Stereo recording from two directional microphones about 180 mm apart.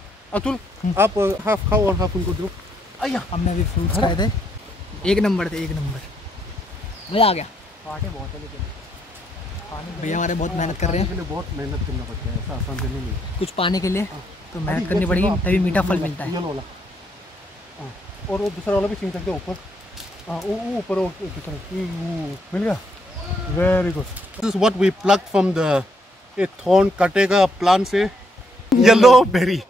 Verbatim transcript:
अतुल आप हाफ खाओ और हाफ उनको दो। अय्या हमने भी फ्रूट्स खाए थे, एक नंबर थे, एक नंबर, मज़ा आ गया। कांटे बहुत है लेकिन भैया हमारे बहुत मेहनत कर रहे हैं, बहुत मेहनत करना पड़ता है, ऐसा आसान नहीं है। कुछ पाने के लिए तो मेहनत करनी पड़ेगी, तभी मीठा फल मिलता है। वाला और वो दूसरा वाला भी छीन सकते हो ऊपर, हाँ वो ऊपर वो मिल गया। Very good. This is what we plug from the A thorn कटेगा प्लांट से, येलो बेरी।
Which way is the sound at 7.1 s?
30° left (ahead or behind).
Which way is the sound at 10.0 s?
45° left (ahead or behind).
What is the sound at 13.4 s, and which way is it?
Speech, 30° left (ahead or behind).